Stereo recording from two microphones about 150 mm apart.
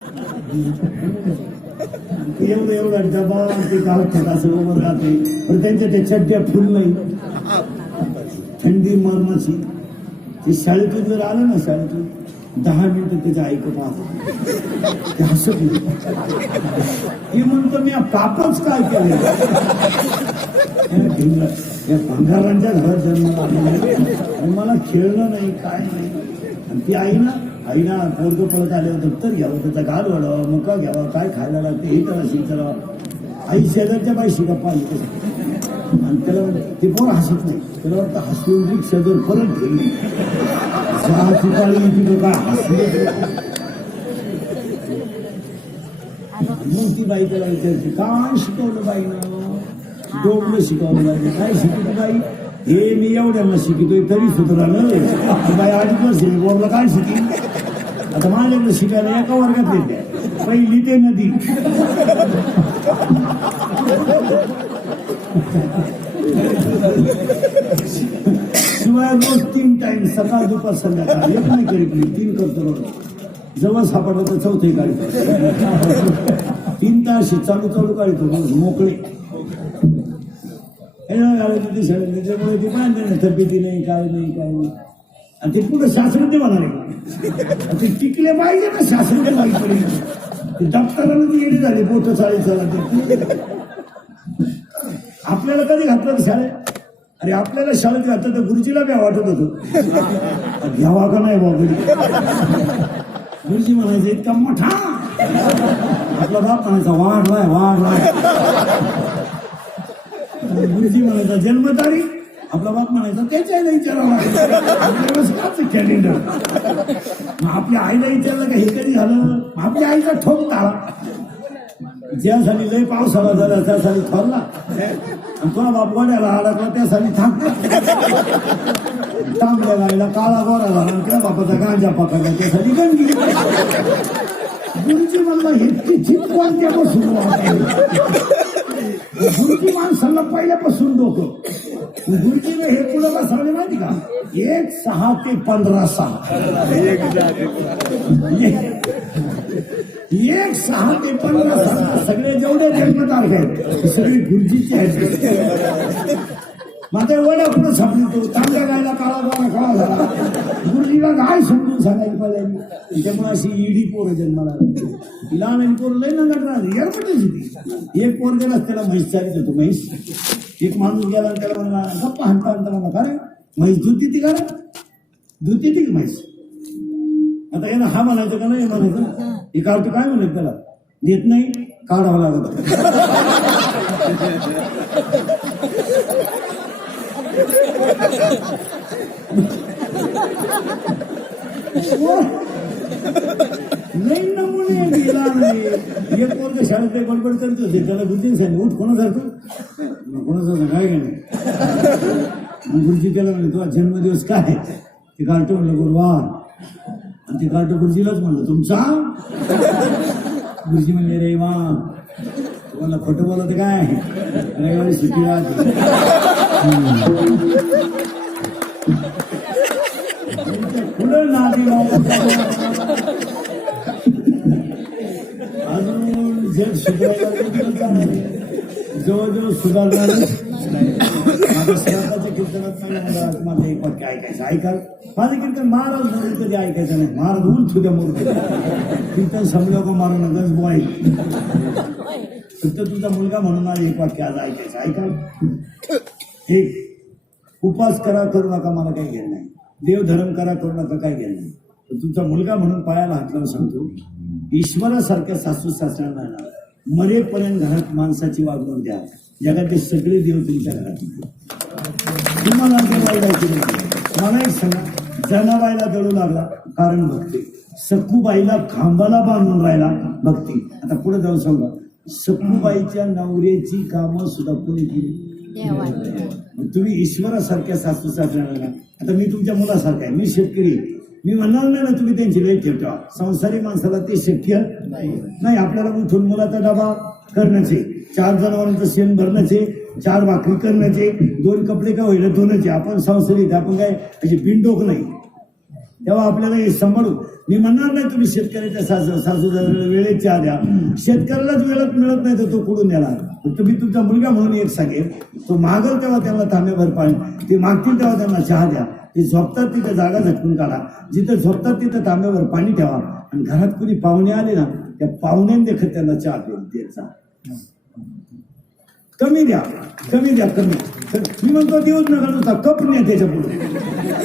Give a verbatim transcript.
एवढं एवढं डबा ते गावात असं उभं राहते पण त्यांच्या त्या चड्ड्या फुल नाही, थंडी मरणाची. ते शाळेतून जर आलं ना, शाळेतून दहा मिनिटं त्याचं ऐकत राहत, ते हसत नाही. हे म्हणतो मी पापच काय केलं, या भंगारांच्या घरात जन्म मला खेळणं नाही काय नाही. आणि ती आई ना आई ना पोरगं पळत आले दप्तर घ्यावं, त्याचा गाल वाढावा, मुका घ्यावा, काय खायला लागते हे करा शिकावा. आई शेजारच्या बाई शिका पाहिजे आणि त्याला ते पोर हसत नाही. त्याला वाटतं हसून शेजार परत घेईल तिथं काय हसले. मग ती बाई त्याला विचारते काय शिकवलं बाईनं, डोकलं शिकवलं बाई, काय शिकवलं बाई, हे मी एवढ्यांना शिकतोय तरी सुधारलं बाई. अडीच वर्ष बोलला काय शिकेल. आता माझ्याकडे शिकायला एका वर्गात येते पहिली ते नदी. शिवाय रोज तीन टाइम सकाळ दुपार संध्याकाळ एक नाही करीत नाही, तीन करतो रोज. जवळ सापडलं तर चौथे काढतो, तीन तास चालू चालू काढतो रोज मोकळे. त्याच्यामुळे ती पाहिजे तब्येती नाही काय नाही काय नाही. आणि ते पुढे शास्त्रज्ञ म्हणाले ते टिकले पाहिजे ना, शास्त्रज्ञ पाहिजे. डॉक्टरांना ती येणे झाली बोट चाळी चालत. आपल्याला कधी घातलं शाळेत, अरे आपल्याला शाळेत घातलं तर गुरुजीला बी वाटत होतं घ्यावा का नाही बाबा. गुरुजी म्हणायचे इतका मोठा, आपला बाप म्हणायचा वाढलाय वाढलाय. गुरुजी म्हणायचा जन्मतारीख, आपला बाप म्हणायचा त्याच्या आईला विचारावं कॅलेंडर. आपल्या आईला विचारलं का हे कधी झालं, आपल्या आईचा ठोक ताळा. ज्या साली लय पावसाळा झाला त्या साली थोरला, आणि तुला बाप गोड्याला अडकला त्या साली थांबला. तांबड्या गायला काळा गोरा झाला, त्या बापाचा गांजा पकडला त्या साली गंगी. गुरुजी म्हणला हे तिची कोणत्यापासून गुरुजी माणसाला पहिल्यापासून डोकं. गुरुजीने हे पुढे बसवले माहिती का, एक सहा ते पंधरा सहा एक सहा ते पंधरा सहा सगळे जेवढे जन्मतारख आहेत सगळे गुरुजीचे आहेत. माझ्या वड्या पुढे सापडतो, तांब्या गायला काळा गोरा काळा झाला, गुरुजीला गाय समजून सांगायला पाहिजे. त्याच्यामुळे अशी ईडी पोरं जन्माला लहान पोरं लय ना गटणार यारपटच होती. एक पोर गेला त्याला म्हैस चालीत होतो, म्हैस. एक माणूस गेला त्याला म्हणला गप्पा हाणता हाणता म्हणला का रे म्हैस दूध देते का रे, धुती ती म्हैस. आता यांना हा म्हणायचं का नाही म्हणायचं, हे काढतो काय म्हणत त्याला देत नाही काढावं लागत. नाही नमुने गेला नाही एक वर्ग शाळेत काही बडबड करत होते त्याला गुरुजीने सांगितलं उठ कोणासारखं कोणासारखं काय काय नाही. गुरुजी त्याला म्हणले तुझा जन्मदिवस काय ते काढतो म्हणलं गुरुवार आणि ते काढतो गुरुजीलाच म्हणलं तुमचा. गुरुजी म्हणले रे वा तुम्हाला खोटं बोलत काय रविवारी सुट्टी राहते. पुढं नादी अजून जग सुधारला जवळजवळ सुधारणार. माझ्या श्राद्धाच्या कीर्तनात नाही माझं एक वाक्य ऐकायचं ऐकाल माझं कीर्तन महाराज म्हणून कधी ऐकायचं नाही. महाराज उलट होत्या मूर्ती कीर्तन संपलं का मारू नकच बोय फक्त तुझा मुलगा म्हणून माझं एक वाक्य आज ऐकायचं ऐकाल. एक उपास करा करू नका मला काही घेणं नाही, देवधर्म करा करू नका काही घेणं नाही. तुमचा मुलगा म्हणून पायाला हात लावून सांगतो ईश्वरासारख्या सासू सासऱ्यांना मरेपर्यंत घरात माणसाची वागणूक द्या. जगातले सगळे देव तुमच्या घरात तुम्हाला मला एक सांगा जनाबाईला दळू लागला कारण भक्ती, सखूबाईला खांबाला बांधून राहिला भक्ती. आता पुढे जाऊन सांगा सखूबाईच्या नवऱ्याची कामं सुद्धा कोणी केली. तुम्ही ईश्वरासारख्या सासू सासऱ्यांना आता मी तुमच्या मुलासारखा आहे, मी शेतकरी मी म्हणणार नाही ना तुम्ही त्यांची लय ठेवता. संसारी माणसाला ते शक्य नाही. आपल्याला उठून मुलाचा डबा करण्याचे, चार जनावरांचं शेण भरण्याचे, चार भाकरी करण्याचे, दोन कपडे का होईल धुण्याचे. आपण संसारी आपण काय अशी बिनडोक नाही. तेव्हा आपल्याला हे सांभाळून मी म्हणणार नाही तुम्ही शेतकऱ्याच्या सासू सासू वेळेत चहा द्या. शेतकऱ्यालाच वेळेत मिळत नाही तर तो कुठून द्याला. तुम्ही तुमचा मुलगा म्हणून एक सांगेल तो मागल तेव्हा त्यांना तांब्याभर पाणी, ते मागतील तेव्हा त्यांना चहा द्या. ते झोपतात तिथं जागा झटकून काढा, जिथं झोपतात तिथं तांब्यावर पाणी ठेवा आणि घरात कुणी पाहुणे आले ना त्या पाहुण्याने देखत त्यांना चहा द्यायचा. कमी द्या कमी द्या कमी मी म्हणतो दिवस नका नुसता कप नाही त्याच्या पुढे.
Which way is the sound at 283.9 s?
25° right (ahead or behind).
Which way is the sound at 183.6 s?
25° right (ahead or behind).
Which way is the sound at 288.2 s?
25° right (ahead or behind).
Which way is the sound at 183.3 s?
40° right (ahead or behind).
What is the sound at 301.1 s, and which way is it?
A man's voice, 25° right (ahead or behind).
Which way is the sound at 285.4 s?
25° right (ahead or behind).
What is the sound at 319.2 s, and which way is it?
A man's voice, 20° right (ahead or behind).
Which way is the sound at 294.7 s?
25° right (ahead or behind).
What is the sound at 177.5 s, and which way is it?
A man's voice, 30° right (ahead or behind).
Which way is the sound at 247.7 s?
30° right (ahead or behind).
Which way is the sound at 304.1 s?
25° right (ahead or behind).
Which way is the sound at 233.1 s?
20° right (ahead or behind).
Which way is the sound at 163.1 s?
30° right (ahead or behind).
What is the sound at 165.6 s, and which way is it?
A man's voice, 35° right (ahead or behind).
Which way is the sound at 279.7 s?
25° right (ahead or behind).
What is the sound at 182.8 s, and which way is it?
A man's voice, 40° right (ahead or behind).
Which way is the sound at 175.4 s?
30° right (ahead or behind).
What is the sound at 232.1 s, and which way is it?
A man's voice, 30° right (ahead or behind).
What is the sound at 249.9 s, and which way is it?
Speech, 30° right (ahead or behind).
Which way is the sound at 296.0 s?
20° right (ahead or behind).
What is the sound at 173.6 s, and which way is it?
A man's voice, 30° right (ahead or behind).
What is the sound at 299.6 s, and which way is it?
Speech, 20° right (ahead or behind).